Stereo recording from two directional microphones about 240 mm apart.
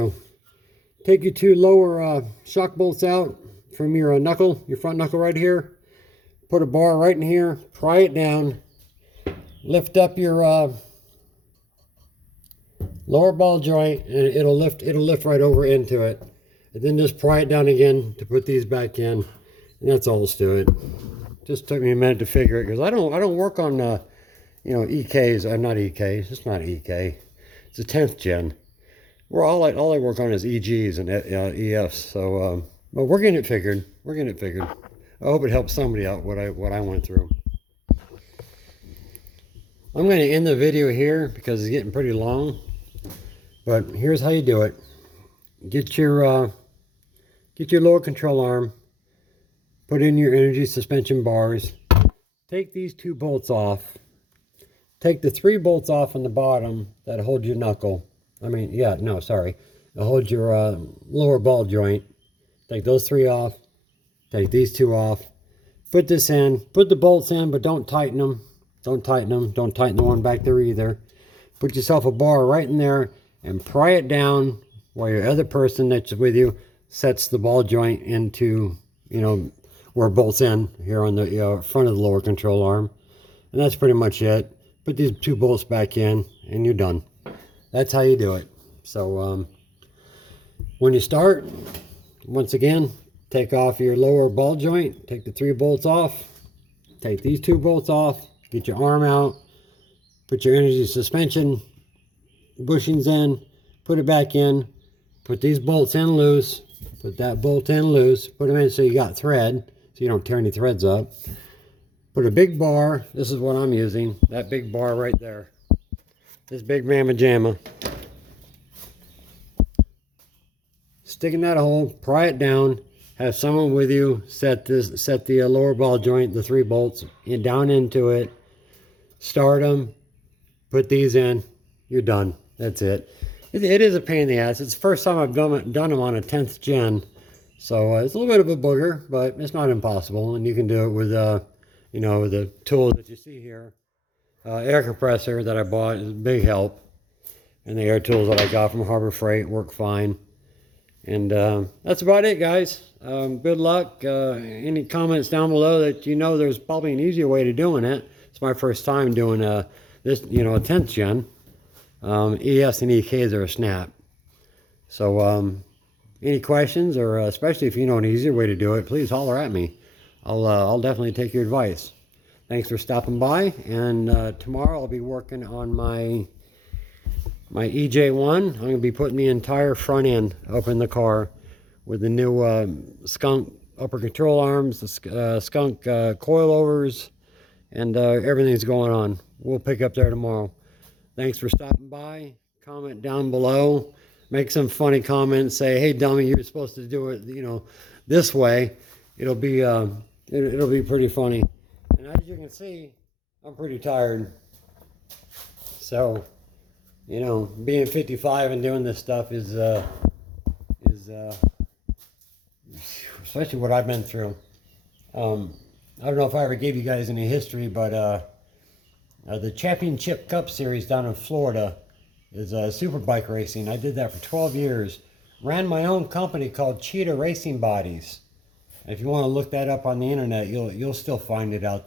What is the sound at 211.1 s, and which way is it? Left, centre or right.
Speech, right.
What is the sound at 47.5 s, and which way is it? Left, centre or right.
Speech, centre.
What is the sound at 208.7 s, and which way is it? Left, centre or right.
Speech, right.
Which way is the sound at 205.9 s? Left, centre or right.
Right.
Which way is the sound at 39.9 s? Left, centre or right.
Centre.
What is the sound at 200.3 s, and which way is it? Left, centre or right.
Speech, centre.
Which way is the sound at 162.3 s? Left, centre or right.
Centre.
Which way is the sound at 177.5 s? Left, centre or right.
Centre.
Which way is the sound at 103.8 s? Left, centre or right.
Left.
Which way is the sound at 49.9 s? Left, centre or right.
Centre.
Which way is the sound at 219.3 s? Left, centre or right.
Right.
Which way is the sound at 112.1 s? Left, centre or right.
Centre.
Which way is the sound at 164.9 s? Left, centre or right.
Centre.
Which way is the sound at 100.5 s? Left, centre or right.
Left.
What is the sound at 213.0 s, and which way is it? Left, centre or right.
Speech, centre.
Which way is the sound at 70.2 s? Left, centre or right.
Centre.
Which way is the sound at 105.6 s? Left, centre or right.
Left.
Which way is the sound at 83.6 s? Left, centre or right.
Centre.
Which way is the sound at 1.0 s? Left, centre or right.
Centre.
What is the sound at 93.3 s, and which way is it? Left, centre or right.
Speech, left.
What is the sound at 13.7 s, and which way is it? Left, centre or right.
Speech, left.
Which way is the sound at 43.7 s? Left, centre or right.
Centre.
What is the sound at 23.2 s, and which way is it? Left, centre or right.
Speech, centre.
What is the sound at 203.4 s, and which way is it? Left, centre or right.
Speech, right.